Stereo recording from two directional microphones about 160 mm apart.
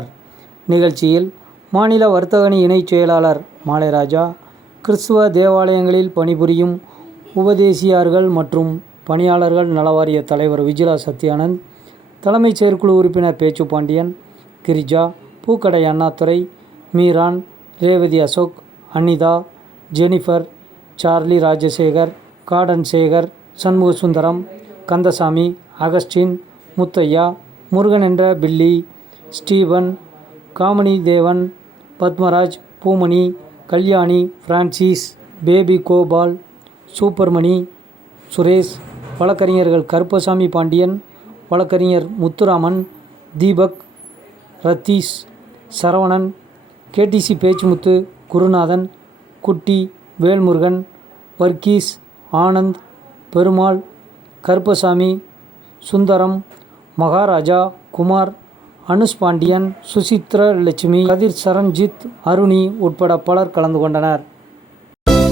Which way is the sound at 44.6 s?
35° right (ahead or behind).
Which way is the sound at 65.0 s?
Centre (ahead or behind).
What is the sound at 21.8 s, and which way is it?
A man's voice, 30° right (ahead or behind).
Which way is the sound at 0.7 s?
25° right (ahead or behind).